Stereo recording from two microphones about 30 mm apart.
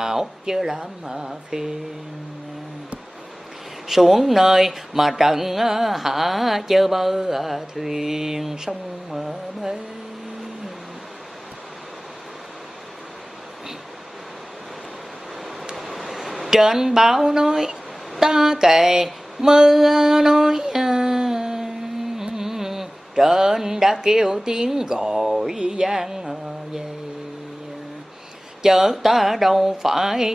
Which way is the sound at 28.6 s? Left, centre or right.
Centre.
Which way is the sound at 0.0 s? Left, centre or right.
Centre.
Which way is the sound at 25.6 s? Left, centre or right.
Right.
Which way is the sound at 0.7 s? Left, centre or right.
Right.